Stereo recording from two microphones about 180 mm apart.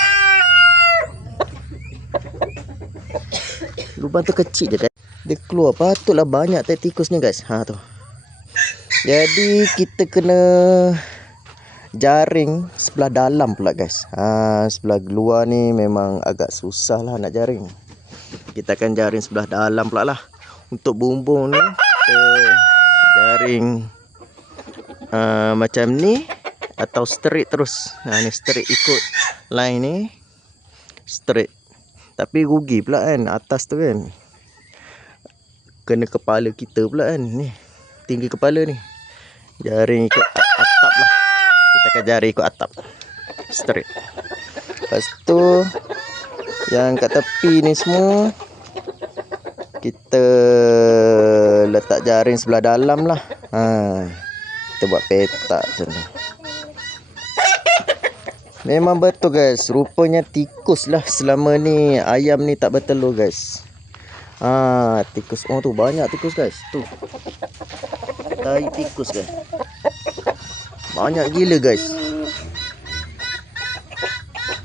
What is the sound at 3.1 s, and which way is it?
Cough, 55° right (ahead or behind).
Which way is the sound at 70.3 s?
10° left (ahead or behind).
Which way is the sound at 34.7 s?
5° right (ahead or behind).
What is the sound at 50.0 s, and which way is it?
Speech, 5° left (ahead or behind).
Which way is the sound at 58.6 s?
10° left (ahead or behind).